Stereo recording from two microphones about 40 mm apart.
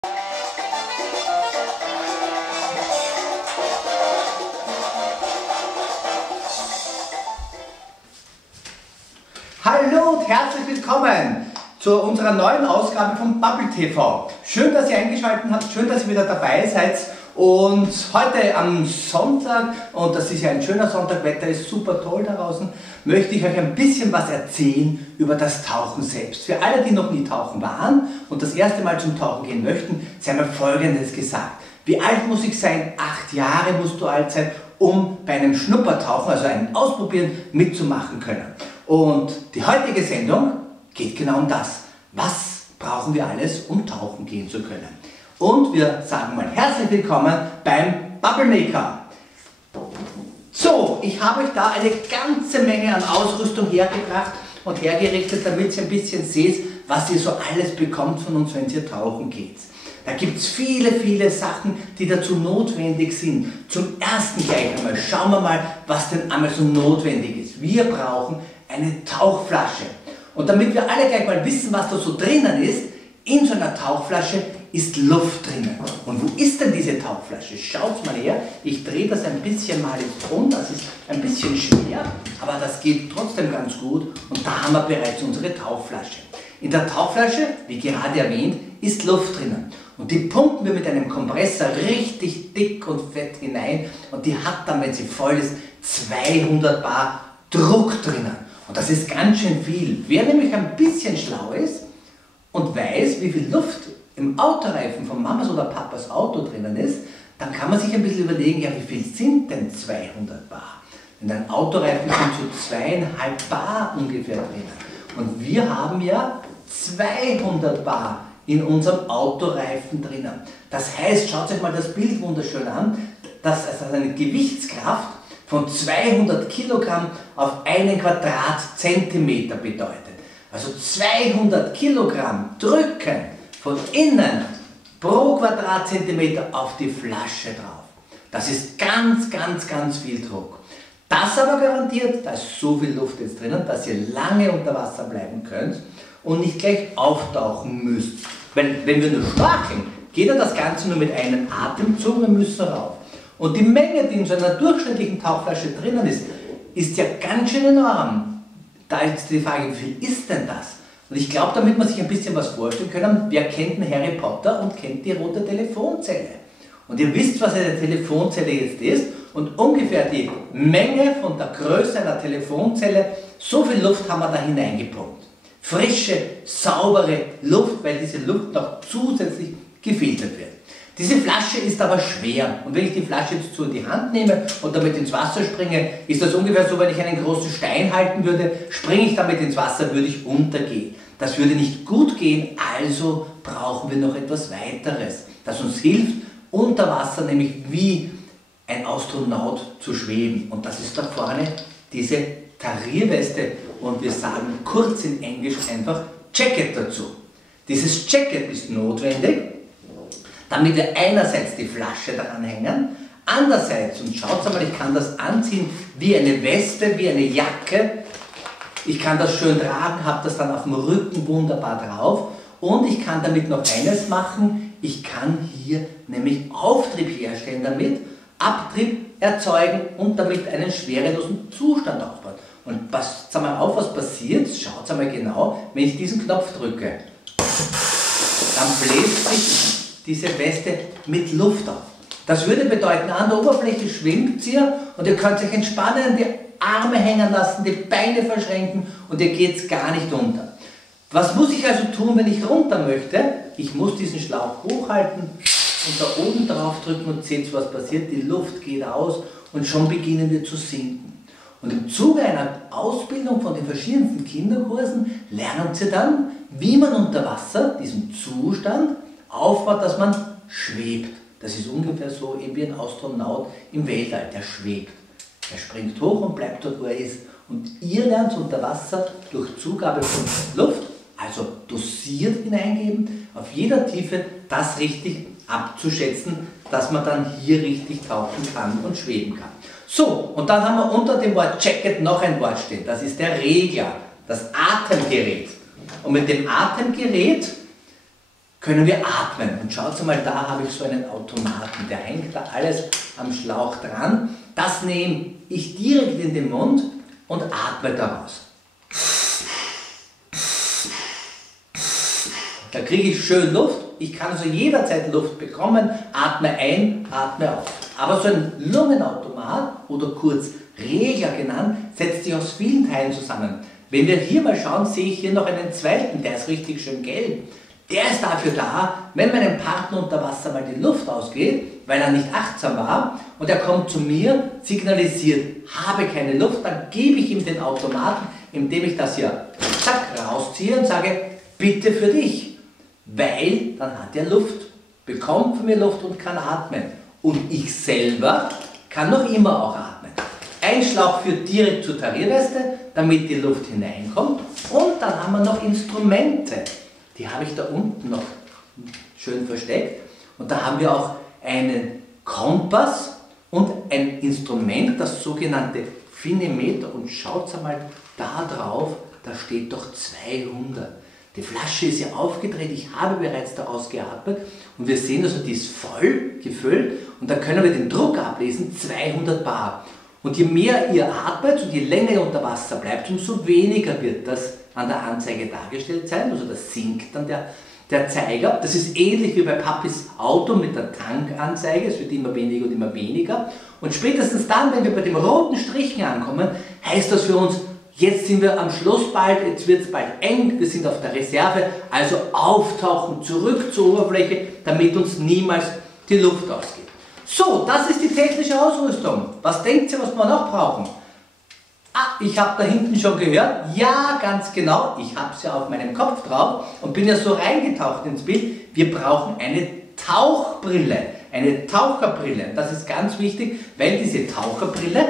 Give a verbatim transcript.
Hallo und herzlich willkommen zu unserer neuen Ausgabe von Bubble T V. Schön, dass ihr eingeschaltet habt, schön, dass ihr wieder dabei seid. Und heute am Sonntag, und das ist ja ein schöner Sonntag, Wetter ist super toll da draußen, möchte ich euch ein bisschen was erzählen über das Tauchen selbst. Für alle, die noch nie tauchen waren und das erste Mal zum Tauchen gehen möchten, sei mir Folgendes gesagt. Wie alt muss ich sein? Acht Jahre musst du alt sein, um bei einem Schnuppertauchen, also einem Ausprobieren, mitzumachen können. Und die heutige Sendung geht genau um das. Was brauchen wir alles, um tauchen gehen zu können? Und wir sagen mal herzlich willkommen beim Bubble Maker. So, ich habe euch da eine ganze Menge an Ausrüstung hergebracht und hergerichtet, damit ihr ein bisschen seht, was ihr so alles bekommt von uns, wenn ihr tauchen geht. Da gibt es viele, viele Sachen, die dazu notwendig sind. Zum ersten gleich einmal schauen wir mal, was denn einmal so notwendig ist. Wir brauchen eine Tauchflasche. Und damit wir alle gleich mal wissen, was da so drinnen ist, in so einer Tauchflasche ist Luft drinnen. Und wo ist denn diese Tauchflasche? Schaut mal her, ich drehe das ein bisschen mal um, das ist ein bisschen schwer, aber das geht trotzdem ganz gut. Und da haben wir bereits unsere Tauchflasche. In der Tauchflasche, wie gerade erwähnt, ist Luft drinnen. Und die pumpen wir mit einem Kompressor richtig dick und fett hinein. Und die hat dann, wenn sie voll ist, zweihundert Bar Druck drinnen. Und das ist ganz schön viel. Wer nämlich ein bisschen schlau ist und weiß, wie viel Luft im Autoreifen von Mamas oder Papas Auto drinnen ist, dann kann man sich ein bisschen überlegen, ja, wie viel sind denn zweihundert Bar? In einem Autoreifen sind so zweieinhalb Bar ungefähr drinnen. Und wir haben ja zweihundert Bar in unserem Autoreifen drinnen. Das heißt, schaut euch mal das Bild wunderschön an, das ist eine Gewichtskraft von zweihundert Kilogramm auf einen Quadratzentimeter bedeutet. Also zweihundert Kilogramm drücken von innen pro Quadratzentimeter auf die Flasche drauf. Das ist ganz, ganz, ganz viel Druck. Das aber garantiert, da ist so viel Luft jetzt drinnen, dass ihr lange unter Wasser bleiben könnt und nicht gleich auftauchen müsst. Wenn, wenn wir nur schnorcheln, geht ja das Ganze nur mit einem Atemzug, wir müssen rauf. Und die Menge, die in so einer durchschnittlichen Tauchflasche drinnen ist, ist ja ganz schön enorm. Da ist die Frage, wie viel ist denn das? Und ich glaube, damit man sich ein bisschen was vorstellen können, wer kennt den Harry Potter und kennt die rote Telefonzelle? Und ihr wisst, was eine Telefonzelle jetzt ist und ungefähr die Menge von der Größe einer Telefonzelle, so viel Luft haben wir da hineingepumpt. Frische, saubere Luft, weil diese Luft noch zusätzlich gefiltert wird. Diese Flasche ist aber schwer und wenn ich die Flasche jetzt so in die Hand nehme und damit ins Wasser springe, ist das ungefähr so, wenn ich einen großen Stein halten würde, springe ich damit ins Wasser, würde ich untergehen. Das würde nicht gut gehen, also brauchen wir noch etwas weiteres, das uns hilft, unter Wasser nämlich wie ein Astronaut zu schweben. Und das ist da vorne diese Tarierweste und wir sagen kurz in Englisch einfach Jacket dazu. Dieses Jacket ist notwendig, damit wir einerseits die Flasche dranhängen, andererseits, und schaut mal, ich kann das anziehen wie eine Weste, wie eine Jacke, Ich kann das schön tragen, habe das dann auf dem Rücken wunderbar drauf und ich kann damit noch eines machen, ich kann hier nämlich Auftrieb herstellen damit, Abtrieb erzeugen und damit einen schwerelosen Zustand aufbauen. Und passt einmal auf, was passiert, schaut einmal genau, wenn ich diesen Knopf drücke, dann bläst sich diese Weste mit Luft auf. Das würde bedeuten, an der Oberfläche schwingt sie und ihr könnt euch entspannen, die Arme hängen lassen, die Beine verschränken und ihr geht gar nicht unter. Was muss ich also tun, wenn ich runter möchte? Ich muss diesen Schlauch hochhalten und da oben drauf drücken und seht, was passiert. Die Luft geht aus und schon beginnen wir zu sinken. Und im Zuge einer Ausbildung von den verschiedensten Kinderkursen lernen Sie dann, wie man unter Wasser diesen Zustand aufbaut, dass man schwebt. Das ist ungefähr so wie ein Astronaut im Weltall, der schwebt. Er springt hoch und bleibt dort, wo er ist. Und ihr lernt unter Wasser durch Zugabe von Luft, also dosiert hineingeben, auf jeder Tiefe das richtig abzuschätzen, dass man dann hier richtig tauchen kann und schweben kann. So, und dann haben wir unter dem Wort Jacket noch ein Wort stehen. Das ist der Regler, das Atemgerät. Und mit dem Atemgerät können wir atmen. Und schaut mal, da habe ich so einen Automaten, der hängt da alles am Schlauch dran. Das nehme ich direkt in den Mund und atme daraus. Da kriege ich schön Luft. Ich kann also jederzeit Luft bekommen, atme ein, atme aus. Aber so ein Lungenautomat oder kurz Regler genannt, setzt sich aus vielen Teilen zusammen. Wenn wir hier mal schauen, sehe ich hier noch einen zweiten, der ist richtig schön gelb. Der ist dafür da, wenn meinem Partner unter Wasser mal die Luft ausgeht, weil er nicht achtsam war und er kommt zu mir, signalisiert, habe keine Luft, dann gebe ich ihm den Automaten, indem ich das hier zack rausziehe und sage, bitte für dich, weil dann hat er Luft, bekommt von mir Luft und kann atmen. Und ich selber kann noch immer auch atmen. Ein Schlauch führt direkt zur Tarierweste, damit die Luft hineinkommt und dann haben wir noch Instrumente. Die habe ich da unten noch schön versteckt. Und da haben wir auch einen Kompass und ein Instrument, das sogenannte Finemeter. Und schaut einmal da drauf, da steht doch zweihundert. Die Flasche ist ja aufgedreht, ich habe bereits daraus geatmet. Und wir sehen also, die ist voll gefüllt. Und da können wir den Druck ablesen, zweihundert Bar. Und je mehr ihr atmet und je länger ihr unter Wasser bleibt, umso weniger wird das an der Anzeige dargestellt sein, also das sinkt dann der, der Zeiger. Das ist ähnlich wie bei Papis Auto mit der Tankanzeige, es wird immer weniger und immer weniger. Und spätestens dann, wenn wir bei den roten Strichen ankommen, heißt das für uns, jetzt sind wir am Schluss bald, jetzt wird es bald eng, wir sind auf der Reserve, also auftauchen, zurück zur Oberfläche, damit uns niemals die Luft ausgeht. So, das ist die technische Ausrüstung. Was denkt ihr, was wir noch brauchen? Ah, ich habe da hinten schon gehört, ja, ganz genau, ich habe es ja auf meinem Kopf drauf und bin ja so reingetaucht ins Bild. Wir brauchen eine Tauchbrille, eine Taucherbrille. Das ist ganz wichtig, weil diese Taucherbrille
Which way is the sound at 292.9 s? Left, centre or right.
Right.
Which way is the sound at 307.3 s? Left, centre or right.
Right.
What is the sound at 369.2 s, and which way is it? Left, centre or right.
Speech, right.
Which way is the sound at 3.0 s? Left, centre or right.
Centre.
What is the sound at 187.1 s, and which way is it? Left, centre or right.
Speech, right.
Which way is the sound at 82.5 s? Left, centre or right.
Centre.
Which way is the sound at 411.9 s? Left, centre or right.
Centre.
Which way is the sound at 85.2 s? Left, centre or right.
Right.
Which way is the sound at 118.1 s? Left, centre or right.
Centre.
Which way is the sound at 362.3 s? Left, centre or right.
Right.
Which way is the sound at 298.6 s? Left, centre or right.
Centre.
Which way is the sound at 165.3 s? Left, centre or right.
Centre.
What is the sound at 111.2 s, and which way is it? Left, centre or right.
Speech, right.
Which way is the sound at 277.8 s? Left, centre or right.
Centre.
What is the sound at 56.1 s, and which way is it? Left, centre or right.
A man's voice, right.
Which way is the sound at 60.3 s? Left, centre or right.
Centre.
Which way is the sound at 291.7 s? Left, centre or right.
Centre.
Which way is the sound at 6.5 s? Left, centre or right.
Right.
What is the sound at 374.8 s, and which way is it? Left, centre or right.
Speech, right.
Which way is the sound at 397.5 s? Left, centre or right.
Right.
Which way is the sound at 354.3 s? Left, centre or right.
Centre.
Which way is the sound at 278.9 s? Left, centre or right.
Centre.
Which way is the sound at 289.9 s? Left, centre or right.
Right.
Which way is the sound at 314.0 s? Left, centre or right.
Right.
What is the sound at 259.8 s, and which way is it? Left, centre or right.
Speech, centre.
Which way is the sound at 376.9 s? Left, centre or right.
Right.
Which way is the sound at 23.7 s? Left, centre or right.
Centre.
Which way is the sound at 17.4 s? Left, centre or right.
Right.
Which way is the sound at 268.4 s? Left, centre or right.
Right.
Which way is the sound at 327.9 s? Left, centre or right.
Centre.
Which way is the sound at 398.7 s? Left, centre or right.
Right.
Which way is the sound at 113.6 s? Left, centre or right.
Centre.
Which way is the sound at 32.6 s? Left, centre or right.
Centre.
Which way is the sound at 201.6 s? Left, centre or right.
Centre.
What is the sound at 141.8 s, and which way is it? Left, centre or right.
A man's voice, centre.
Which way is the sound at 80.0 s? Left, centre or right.
Centre.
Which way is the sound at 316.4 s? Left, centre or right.
Centre.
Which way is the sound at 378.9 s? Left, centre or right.
Centre.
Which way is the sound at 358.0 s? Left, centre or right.
Right.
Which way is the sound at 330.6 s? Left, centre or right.
Centre.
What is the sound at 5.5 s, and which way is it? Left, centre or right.
Music, right.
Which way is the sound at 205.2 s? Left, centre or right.
Centre.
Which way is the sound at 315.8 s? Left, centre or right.
Right.